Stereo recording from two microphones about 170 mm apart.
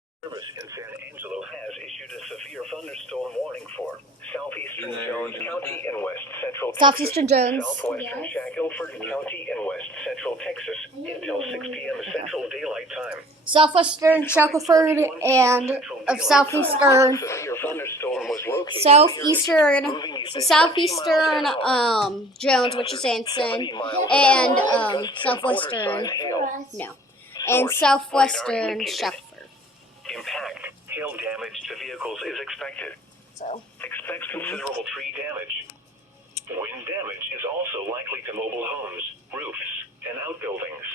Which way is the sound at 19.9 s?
25° left (ahead or behind).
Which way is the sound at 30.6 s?
10° right (ahead or behind).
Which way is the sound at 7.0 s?
40° right (ahead or behind).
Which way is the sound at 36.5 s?
10° right (ahead or behind).